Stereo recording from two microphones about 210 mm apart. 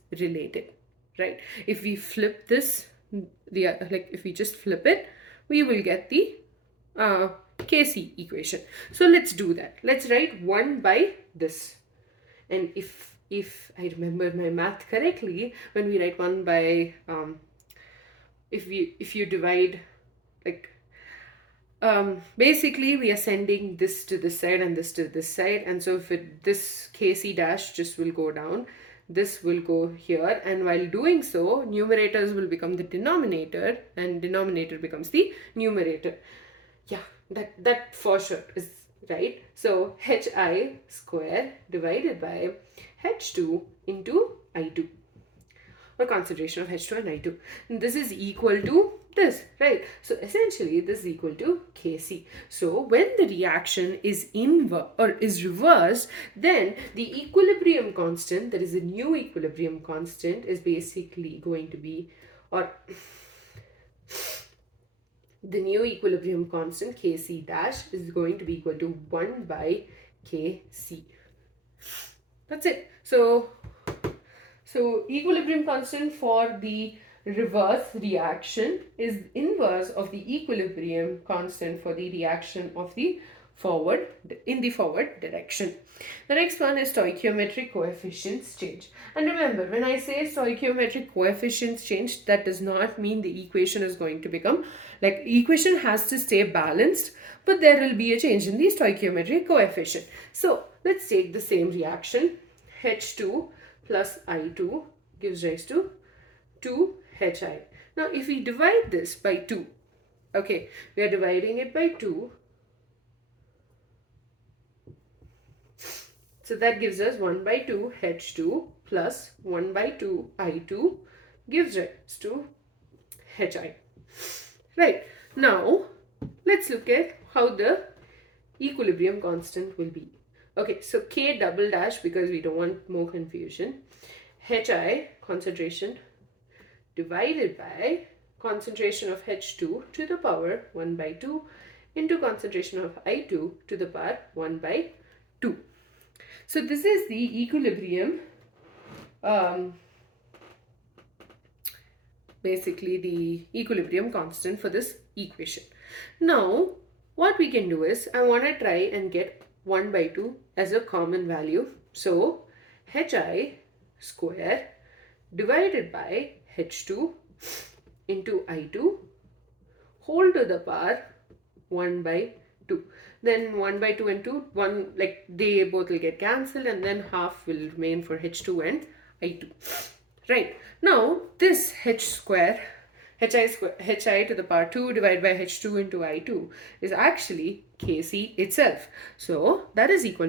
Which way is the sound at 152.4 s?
50° right (ahead or behind).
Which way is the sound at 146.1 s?
50° right (ahead or behind).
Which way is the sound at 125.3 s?
60° right (ahead or behind).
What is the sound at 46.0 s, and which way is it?
Speech, 55° right (ahead or behind).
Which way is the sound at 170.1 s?
60° right (ahead or behind).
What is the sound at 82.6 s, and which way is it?
Speech, 40° right (ahead or behind).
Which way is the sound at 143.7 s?
55° right (ahead or behind).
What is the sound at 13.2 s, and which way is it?
Speech, 55° right (ahead or behind).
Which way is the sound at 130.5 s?
55° right (ahead or behind).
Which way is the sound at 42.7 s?
55° right (ahead or behind).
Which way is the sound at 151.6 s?
40° right (ahead or behind).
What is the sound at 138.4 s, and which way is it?
A woman's voice, 55° right (ahead or behind).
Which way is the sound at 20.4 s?
60° right (ahead or behind).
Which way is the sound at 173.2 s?
60° right (ahead or behind).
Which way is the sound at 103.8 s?
60° right (ahead or behind).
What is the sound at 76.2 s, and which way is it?
Speech, 40° right (ahead or behind).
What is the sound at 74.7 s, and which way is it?
Speech, 50° right (ahead or behind).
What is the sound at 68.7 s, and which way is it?
A woman's voice, 55° right (ahead or behind).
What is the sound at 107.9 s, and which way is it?
Speech, 60° right (ahead or behind).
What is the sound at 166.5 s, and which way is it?
Speech, 55° right (ahead or behind).